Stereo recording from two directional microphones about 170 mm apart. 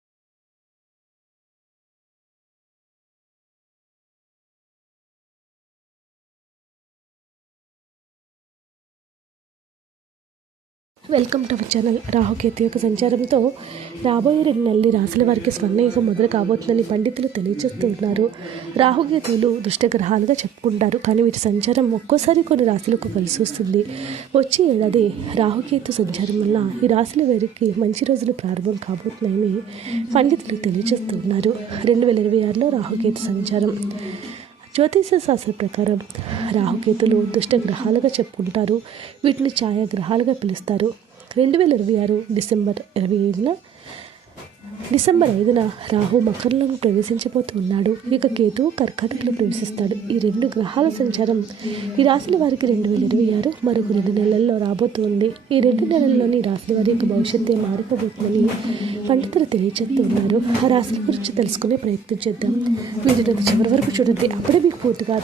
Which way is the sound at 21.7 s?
40° right (ahead or behind).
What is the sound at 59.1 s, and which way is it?
A woman's voice, 30° right (ahead or behind).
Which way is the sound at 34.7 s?
35° right (ahead or behind).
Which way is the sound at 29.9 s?
40° right (ahead or behind).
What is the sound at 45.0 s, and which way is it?
A woman's voice, 30° right (ahead or behind).